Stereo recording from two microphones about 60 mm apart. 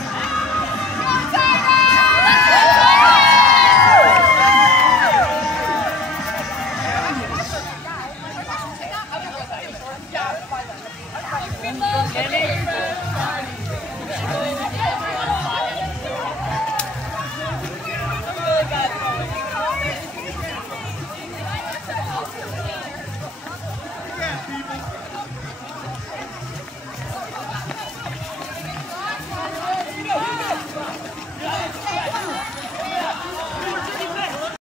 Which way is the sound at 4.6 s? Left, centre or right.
Centre.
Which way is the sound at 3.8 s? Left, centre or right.
Left.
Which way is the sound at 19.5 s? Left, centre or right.
Centre.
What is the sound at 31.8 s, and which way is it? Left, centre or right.
Chatter, centre.